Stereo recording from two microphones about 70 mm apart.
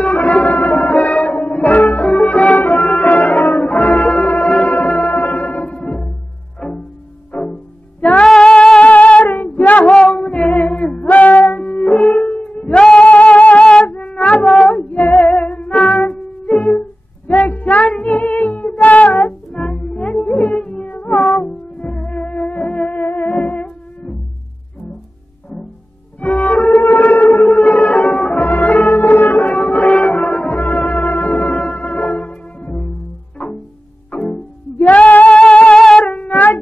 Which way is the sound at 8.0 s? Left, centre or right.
Centre.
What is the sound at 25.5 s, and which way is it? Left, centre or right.
Music, centre.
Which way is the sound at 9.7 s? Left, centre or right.
Centre.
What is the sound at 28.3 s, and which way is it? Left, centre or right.
Music, left.